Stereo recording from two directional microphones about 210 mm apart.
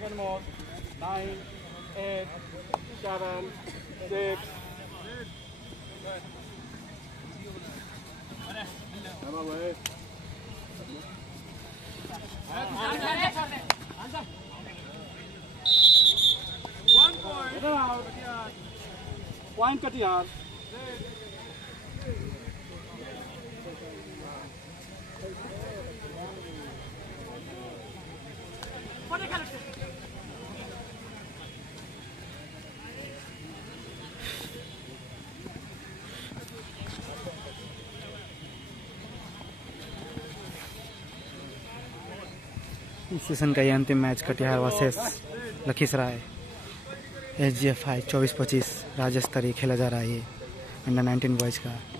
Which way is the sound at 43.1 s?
20° left (ahead or behind).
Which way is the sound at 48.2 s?
10° left (ahead or behind).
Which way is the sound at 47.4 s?
5° right (ahead or behind).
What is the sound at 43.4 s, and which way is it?
Speech, 5° left (ahead or behind).